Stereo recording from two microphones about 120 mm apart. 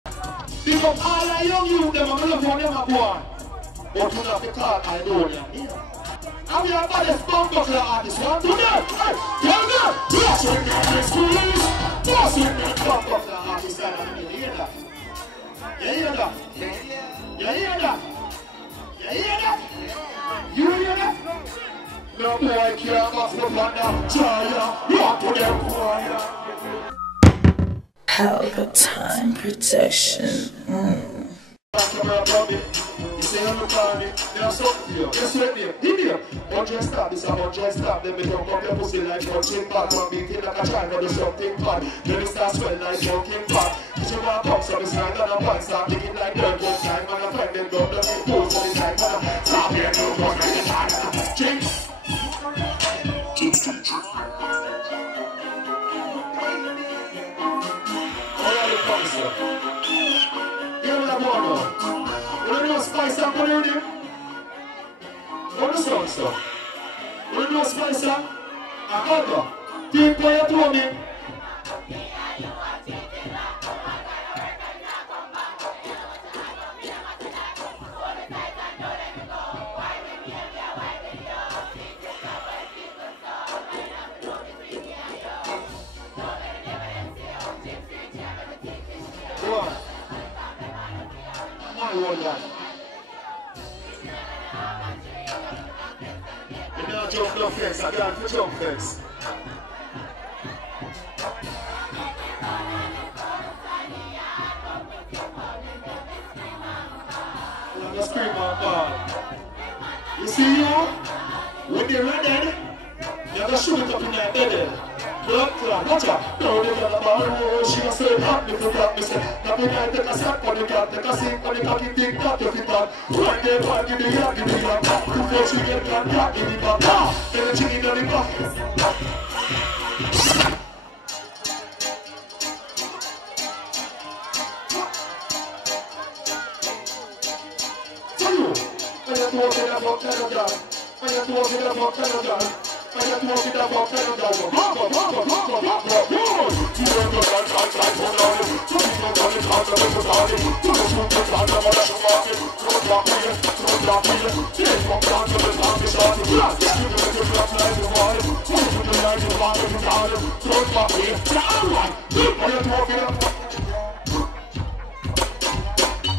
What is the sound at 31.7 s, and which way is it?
Music, 30° left (ahead or behind).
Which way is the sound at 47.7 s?
30° left (ahead or behind).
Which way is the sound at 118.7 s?
30° left (ahead or behind).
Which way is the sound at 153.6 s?
35° left (ahead or behind).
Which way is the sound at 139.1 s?
30° left (ahead or behind).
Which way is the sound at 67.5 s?
35° left (ahead or behind).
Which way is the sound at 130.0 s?
30° left (ahead or behind).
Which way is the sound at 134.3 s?
30° left (ahead or behind).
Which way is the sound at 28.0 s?
Centre (ahead or behind).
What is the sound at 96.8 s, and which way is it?
Speech, 10° right (ahead or behind).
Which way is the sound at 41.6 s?
30° left (ahead or behind).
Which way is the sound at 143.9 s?
30° left (ahead or behind).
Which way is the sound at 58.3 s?
35° left (ahead or behind).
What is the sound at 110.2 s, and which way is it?
A woman's voice, 30° left (ahead or behind).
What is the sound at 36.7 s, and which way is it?
Music, 30° left (ahead or behind).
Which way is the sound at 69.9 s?
30° left (ahead or behind).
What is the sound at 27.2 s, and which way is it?
Thunk, centre (ahead or behind).